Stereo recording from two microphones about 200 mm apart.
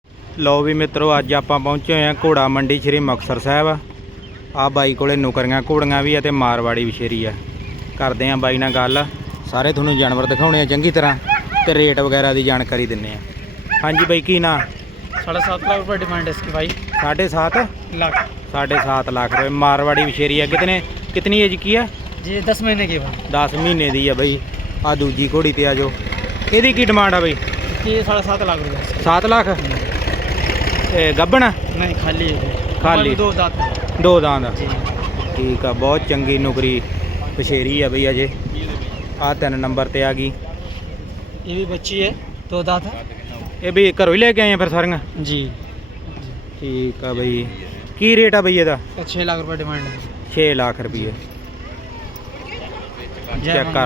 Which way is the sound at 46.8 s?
20° left (ahead or behind).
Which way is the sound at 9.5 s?
20° left (ahead or behind).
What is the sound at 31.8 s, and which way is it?
Speech, 45° right (ahead or behind).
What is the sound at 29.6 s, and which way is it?
Vehicle, 50° left (ahead or behind).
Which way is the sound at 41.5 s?
30° right (ahead or behind).